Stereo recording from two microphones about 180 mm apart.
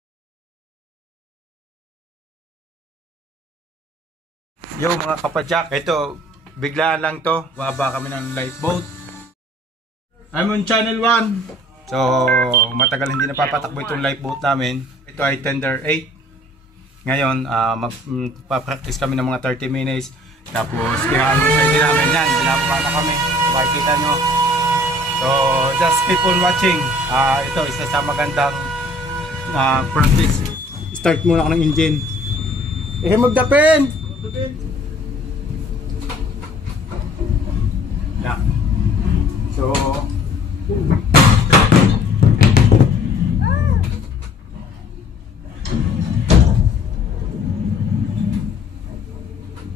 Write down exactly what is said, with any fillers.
Yo mga kapadyak, ito biglaan lang to, baba kami ng lifeboat. I'm on channel one. So matagal hindi napapatakbo itong lifeboat namin. Ito ay tender eight. Ngayon uh, magpa-practice kami ng mga thirty minutes. Tapos ihalo siya din namin yan, pinapapa na kami, makikita nyo. So just keep on watching. uh, Ito isa sa magandang uh, practice. Start muna ako ng engine. Eh magdapin! Yeah. So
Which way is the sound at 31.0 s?
5° left (ahead or behind).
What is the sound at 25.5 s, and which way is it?
Speech, 10° right (ahead or behind).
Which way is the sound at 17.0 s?
5° left (ahead or behind).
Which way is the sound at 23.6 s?
20° right (ahead or behind).